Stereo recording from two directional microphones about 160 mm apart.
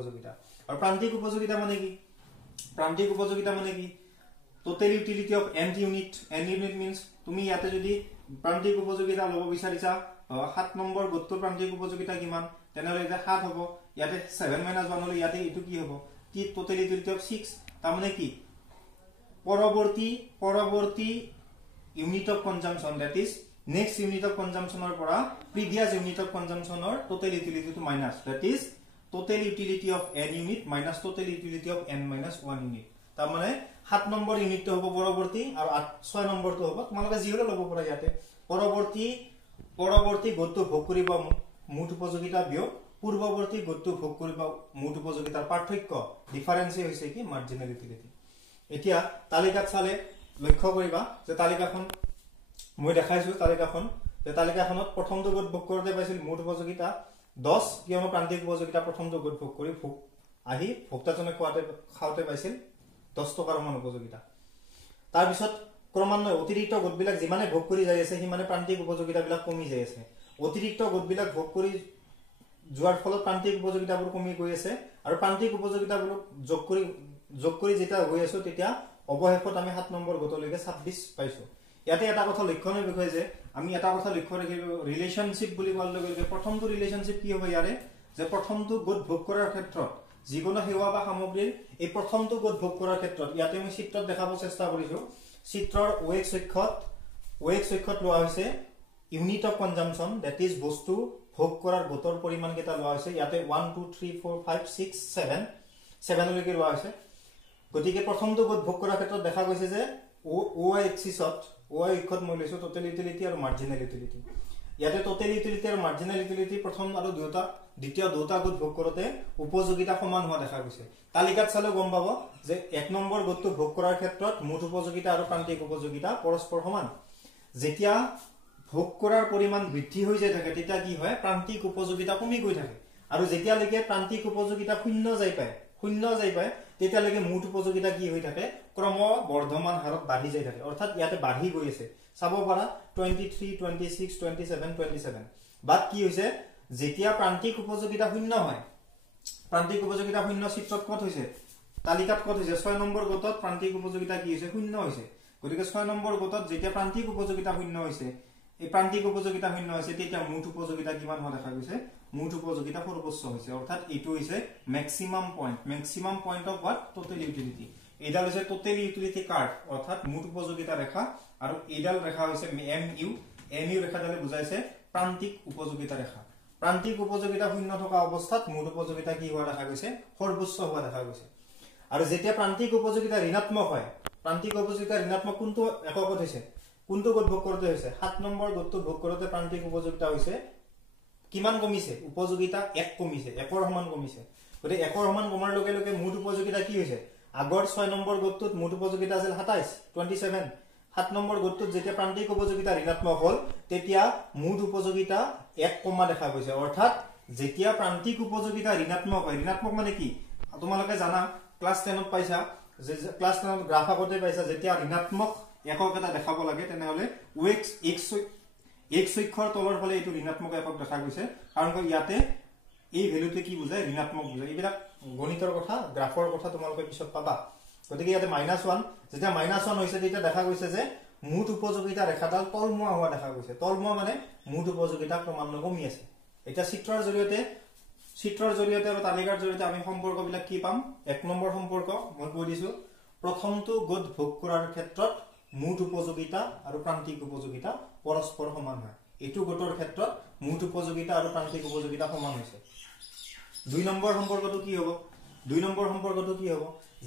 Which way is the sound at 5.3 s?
25° left (ahead or behind).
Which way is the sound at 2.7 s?
25° left (ahead or behind).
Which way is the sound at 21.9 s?
25° left (ahead or behind).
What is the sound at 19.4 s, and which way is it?
A man's voice, 25° left (ahead or behind).